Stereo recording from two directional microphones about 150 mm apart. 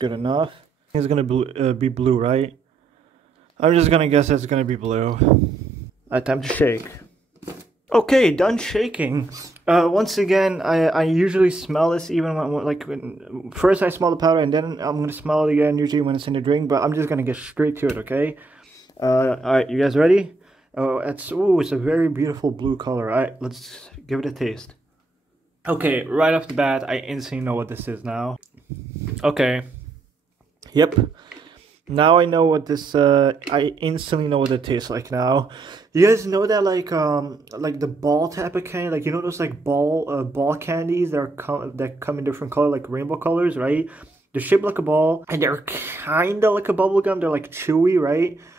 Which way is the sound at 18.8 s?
20° left (ahead or behind).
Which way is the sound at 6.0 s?
10° right (ahead or behind).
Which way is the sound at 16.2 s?
35° right (ahead or behind).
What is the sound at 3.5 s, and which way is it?
Speech, 45° right (ahead or behind).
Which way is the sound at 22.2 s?
25° right (ahead or behind).